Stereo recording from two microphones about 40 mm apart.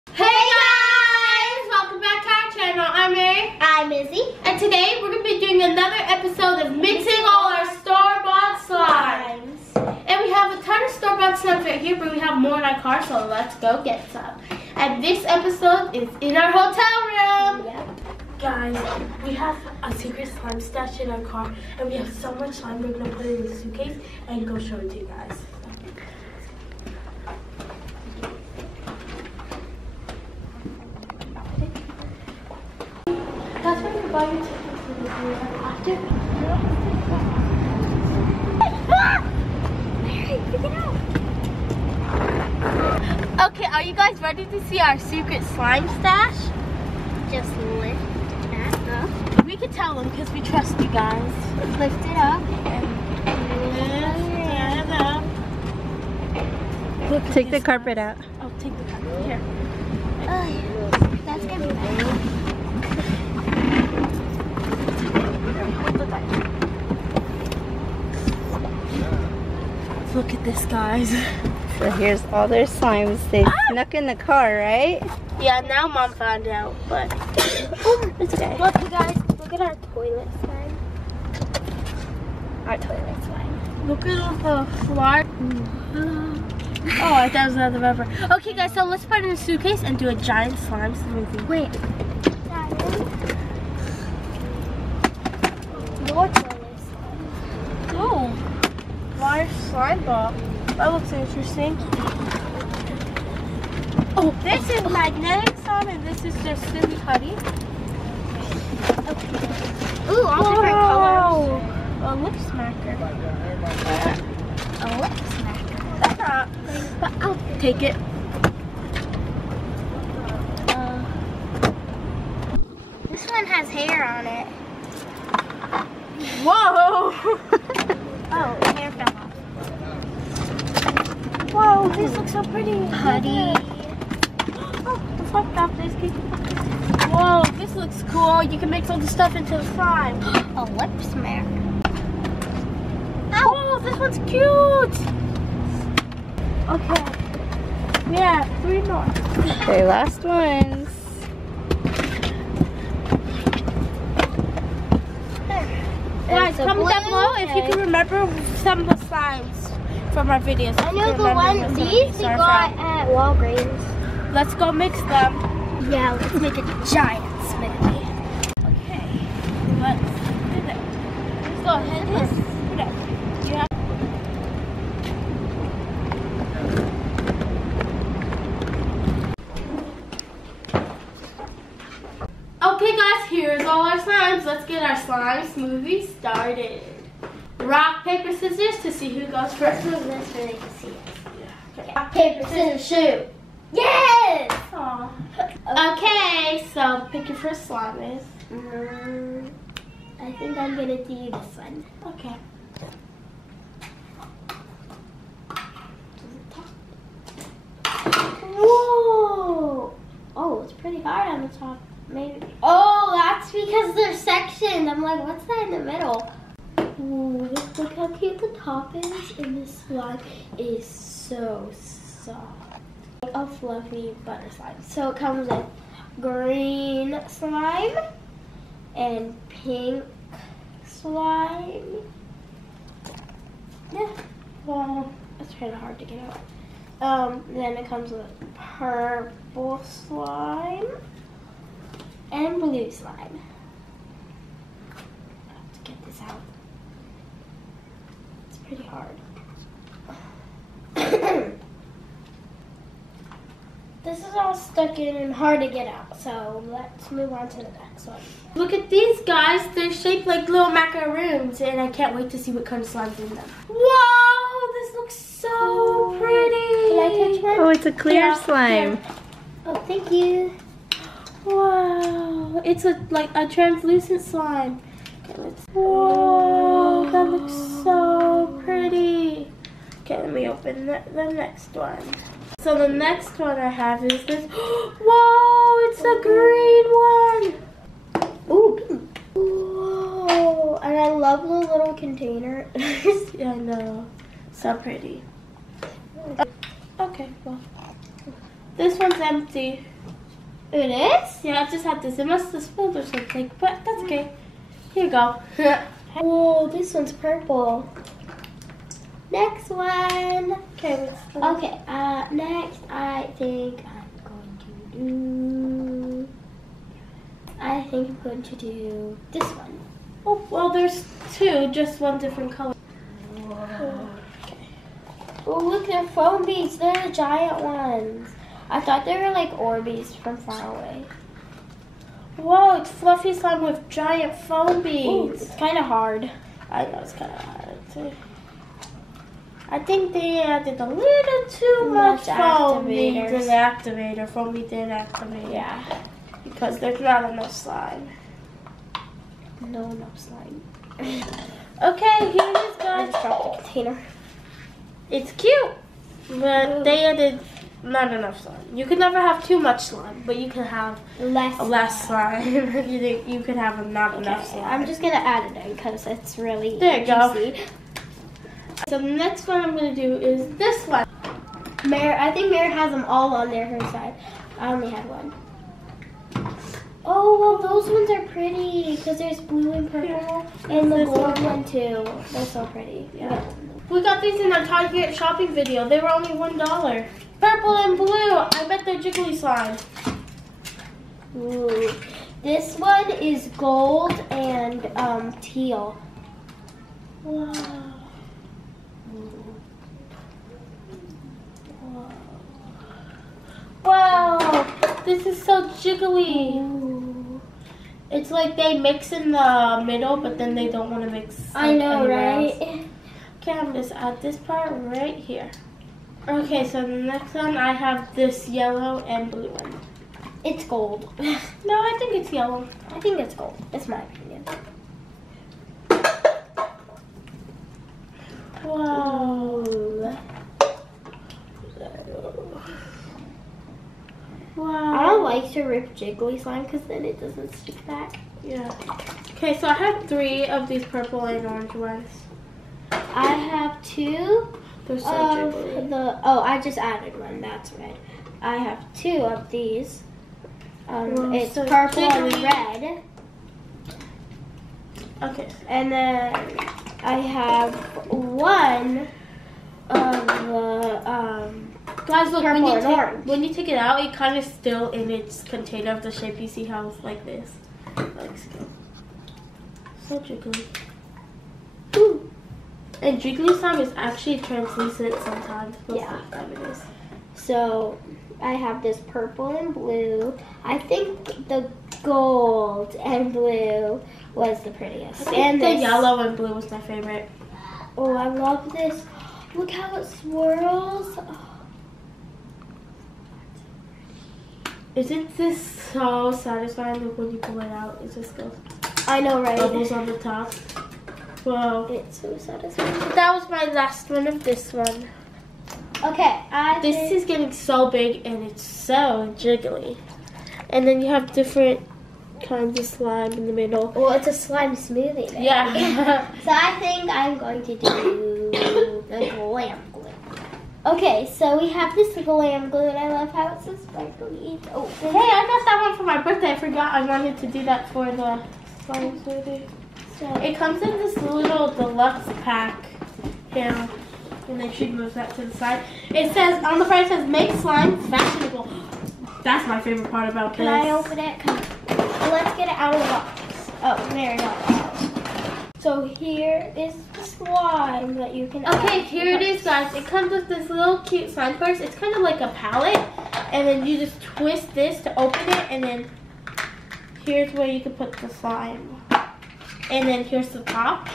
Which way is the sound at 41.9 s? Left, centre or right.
Centre.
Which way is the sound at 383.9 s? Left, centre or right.
Centre.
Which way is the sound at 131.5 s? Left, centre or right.
Centre.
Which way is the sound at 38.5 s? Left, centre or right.
Centre.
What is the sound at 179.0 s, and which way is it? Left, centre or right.
Music, centre.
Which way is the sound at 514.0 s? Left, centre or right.
Centre.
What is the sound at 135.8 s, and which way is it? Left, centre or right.
Speech, centre.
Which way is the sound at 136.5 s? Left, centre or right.
Centre.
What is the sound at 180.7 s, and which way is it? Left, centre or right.
Cupboard open or close, centre.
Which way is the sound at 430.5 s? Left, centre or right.
Centre.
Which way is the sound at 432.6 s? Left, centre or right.
Centre.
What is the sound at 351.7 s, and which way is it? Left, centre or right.
Hands, centre.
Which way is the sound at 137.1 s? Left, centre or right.
Centre.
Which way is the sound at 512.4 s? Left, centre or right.
Centre.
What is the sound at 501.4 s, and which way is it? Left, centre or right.
Speech, centre.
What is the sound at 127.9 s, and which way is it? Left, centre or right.
Vehicle, centre.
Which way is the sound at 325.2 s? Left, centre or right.
Centre.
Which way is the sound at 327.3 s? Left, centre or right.
Centre.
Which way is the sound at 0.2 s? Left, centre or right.
Centre.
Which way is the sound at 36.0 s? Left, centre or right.
Centre.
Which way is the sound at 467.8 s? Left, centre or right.
Centre.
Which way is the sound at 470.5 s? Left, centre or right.
Centre.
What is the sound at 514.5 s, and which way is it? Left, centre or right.
A woman's voice, centre.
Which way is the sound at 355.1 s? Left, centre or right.
Centre.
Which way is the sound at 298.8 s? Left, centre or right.
Centre.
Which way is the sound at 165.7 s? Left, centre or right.
Centre.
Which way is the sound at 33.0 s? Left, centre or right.
Centre.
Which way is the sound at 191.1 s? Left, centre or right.
Centre.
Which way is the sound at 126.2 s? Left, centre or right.
Centre.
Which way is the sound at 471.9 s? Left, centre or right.
Centre.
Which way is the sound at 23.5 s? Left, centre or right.
Centre.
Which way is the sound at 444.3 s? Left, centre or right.
Centre.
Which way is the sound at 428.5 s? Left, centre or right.
Centre.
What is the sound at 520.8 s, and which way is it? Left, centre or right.
A woman's voice, centre.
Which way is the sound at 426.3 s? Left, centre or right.
Centre.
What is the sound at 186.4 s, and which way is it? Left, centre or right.
Speech, centre.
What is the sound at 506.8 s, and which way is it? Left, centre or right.
Speech, centre.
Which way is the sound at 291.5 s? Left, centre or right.
Centre.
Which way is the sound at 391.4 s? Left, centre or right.
Centre.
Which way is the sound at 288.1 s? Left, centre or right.
Centre.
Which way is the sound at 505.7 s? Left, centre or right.
Centre.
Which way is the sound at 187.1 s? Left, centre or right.
Centre.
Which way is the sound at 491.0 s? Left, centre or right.
Centre.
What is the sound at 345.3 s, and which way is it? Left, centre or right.
A woman's voice, centre.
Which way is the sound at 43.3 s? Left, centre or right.
Centre.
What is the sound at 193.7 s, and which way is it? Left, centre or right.
A child's voice, centre.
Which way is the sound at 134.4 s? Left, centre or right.
Centre.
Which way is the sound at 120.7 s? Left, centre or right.
Centre.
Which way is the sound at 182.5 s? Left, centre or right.
Centre.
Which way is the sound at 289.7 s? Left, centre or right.
Centre.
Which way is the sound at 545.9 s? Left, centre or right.
Centre.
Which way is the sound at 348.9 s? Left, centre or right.
Centre.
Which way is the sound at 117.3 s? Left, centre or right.
Centre.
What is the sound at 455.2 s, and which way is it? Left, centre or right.
A woman's voice, centre.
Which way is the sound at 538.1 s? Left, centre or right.
Centre.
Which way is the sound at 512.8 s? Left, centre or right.
Centre.